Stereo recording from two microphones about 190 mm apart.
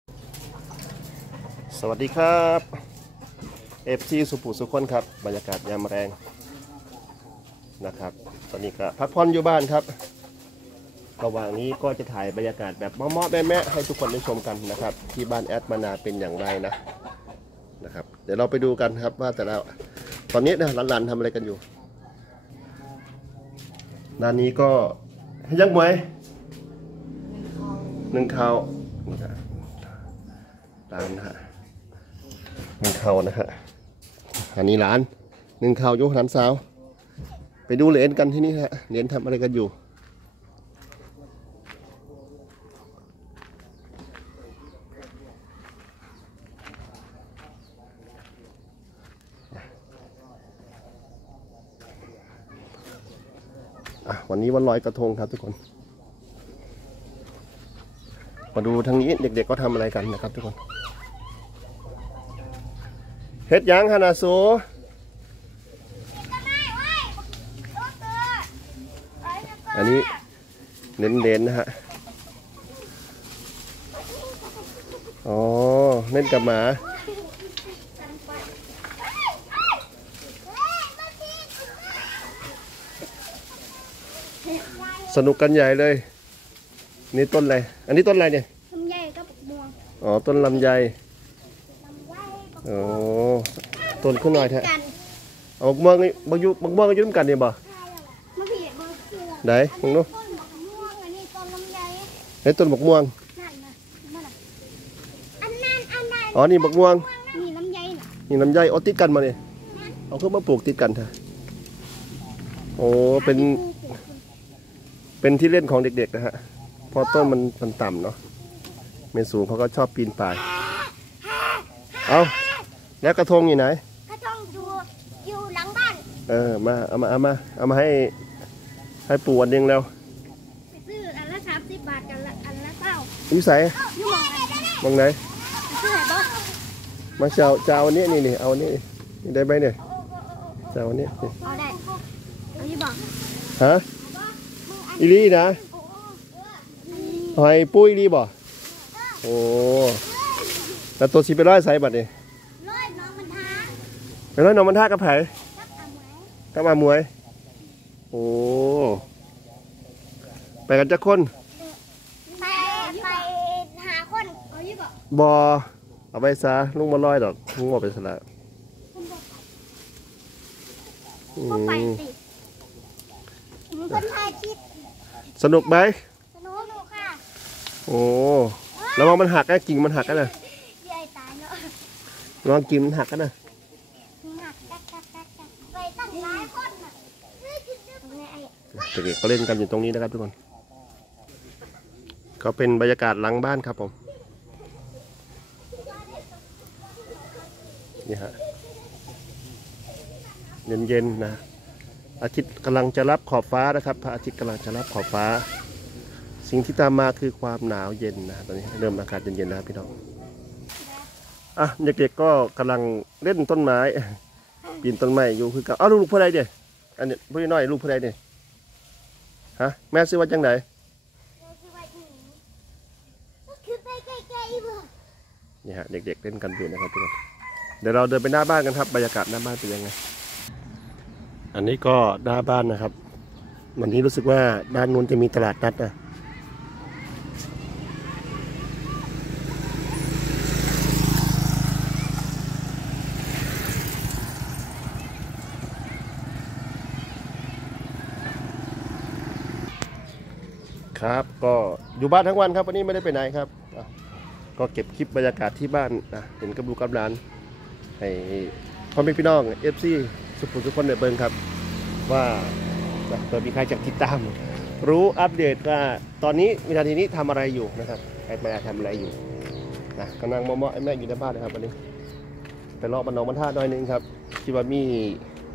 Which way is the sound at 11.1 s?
Centre (ahead or behind).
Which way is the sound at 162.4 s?
10° left (ahead or behind).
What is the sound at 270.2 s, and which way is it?
Speech, centre (ahead or behind).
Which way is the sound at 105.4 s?
60° left (ahead or behind).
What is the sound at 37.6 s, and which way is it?
A man's voice, 20° right (ahead or behind).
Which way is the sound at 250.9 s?
Centre (ahead or behind).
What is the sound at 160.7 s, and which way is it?
Speech, centre (ahead or behind).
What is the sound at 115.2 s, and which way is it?
Speech, 10° left (ahead or behind).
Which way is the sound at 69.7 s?
10° left (ahead or behind).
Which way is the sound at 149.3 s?
15° left (ahead or behind).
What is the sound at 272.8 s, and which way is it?
Speech, centre (ahead or behind).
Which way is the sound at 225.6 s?
5° right (ahead or behind).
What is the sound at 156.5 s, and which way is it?
Speech, 15° left (ahead or behind).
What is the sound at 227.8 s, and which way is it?
Speech, 5° right (ahead or behind).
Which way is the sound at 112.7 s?
Centre (ahead or behind).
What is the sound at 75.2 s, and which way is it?
Speech, 5° left (ahead or behind).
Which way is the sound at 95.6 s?
Centre (ahead or behind).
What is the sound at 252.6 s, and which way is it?
Speech, 5° left (ahead or behind).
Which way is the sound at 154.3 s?
10° left (ahead or behind).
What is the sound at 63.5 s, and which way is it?
Speech, 10° left (ahead or behind).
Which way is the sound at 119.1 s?
15° left (ahead or behind).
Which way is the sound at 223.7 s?
10° left (ahead or behind).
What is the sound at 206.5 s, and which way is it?
Speech, 15° right (ahead or behind).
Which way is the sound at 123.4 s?
15° left (ahead or behind).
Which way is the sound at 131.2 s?
55° left (ahead or behind).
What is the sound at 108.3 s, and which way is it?
Speech, 15° right (ahead or behind).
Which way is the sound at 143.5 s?
30° left (ahead or behind).